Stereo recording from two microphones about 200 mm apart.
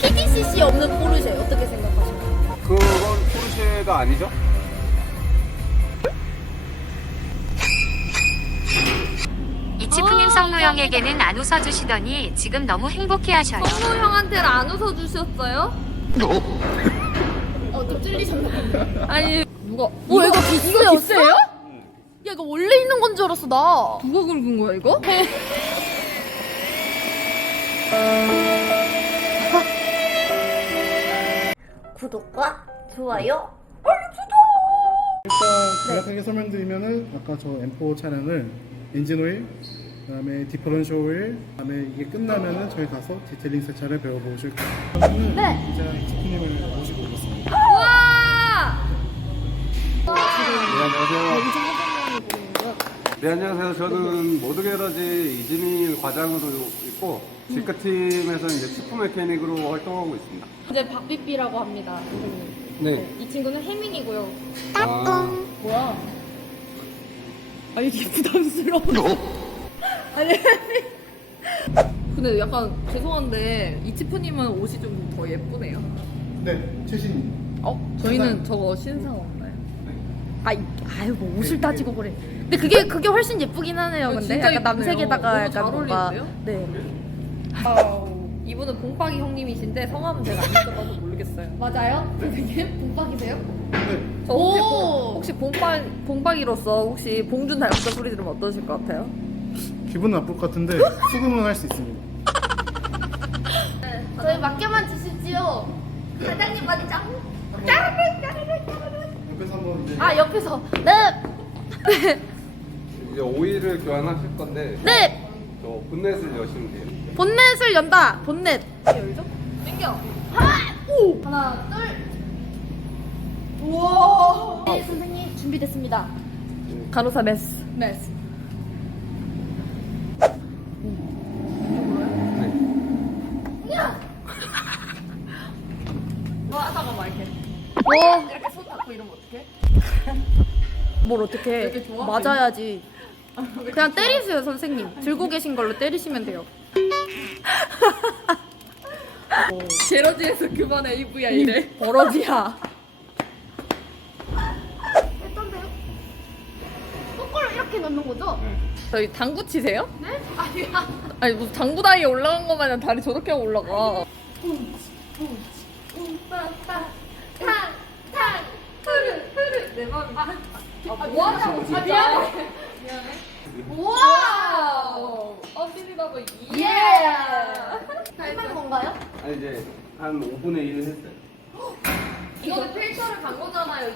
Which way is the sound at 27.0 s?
45° left (ahead or behind).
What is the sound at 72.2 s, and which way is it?
Speech, 20° left (ahead or behind).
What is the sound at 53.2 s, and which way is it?
Speech, 10° right (ahead or behind).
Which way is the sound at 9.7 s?
Centre (ahead or behind).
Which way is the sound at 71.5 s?
40° left (ahead or behind).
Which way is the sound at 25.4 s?
Centre (ahead or behind).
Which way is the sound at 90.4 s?
35° right (ahead or behind).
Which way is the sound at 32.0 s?
5° right (ahead or behind).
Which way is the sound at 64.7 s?
Centre (ahead or behind).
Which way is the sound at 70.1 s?
35° left (ahead or behind).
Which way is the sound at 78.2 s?
60° left (ahead or behind).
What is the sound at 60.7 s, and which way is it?
A woman's voice, 30° left (ahead or behind).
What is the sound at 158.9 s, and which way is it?
A woman's voice, centre (ahead or behind).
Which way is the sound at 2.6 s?
Centre (ahead or behind).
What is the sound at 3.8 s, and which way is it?
Speech, centre (ahead or behind).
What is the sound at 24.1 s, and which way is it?
Speech, 60° left (ahead or behind).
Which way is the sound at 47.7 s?
5° right (ahead or behind).